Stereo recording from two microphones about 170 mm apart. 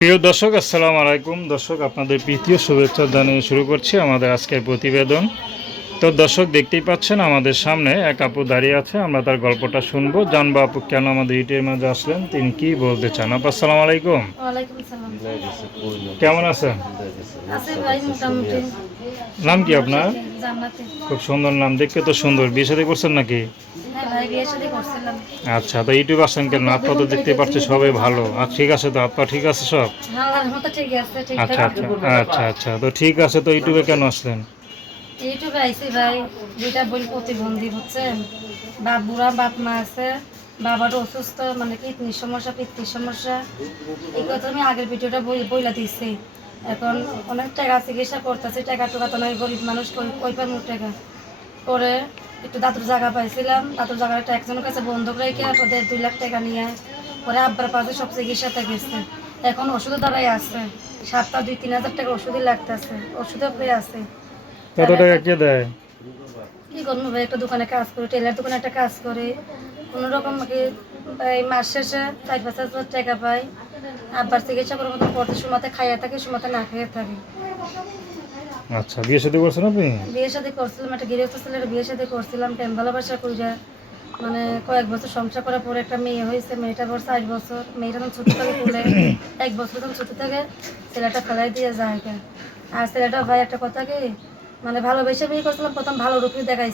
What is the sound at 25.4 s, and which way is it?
Speech, 5° left (ahead or behind).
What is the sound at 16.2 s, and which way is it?
Speech, 5° right (ahead or behind).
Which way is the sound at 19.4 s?
Centre (ahead or behind).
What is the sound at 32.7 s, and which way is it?
Speech, 15° left (ahead or behind).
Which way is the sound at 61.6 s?
5° right (ahead or behind).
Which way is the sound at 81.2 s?
5° right (ahead or behind).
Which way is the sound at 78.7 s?
25° left (ahead or behind).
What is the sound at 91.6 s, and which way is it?
A woman's voice, 10° right (ahead or behind).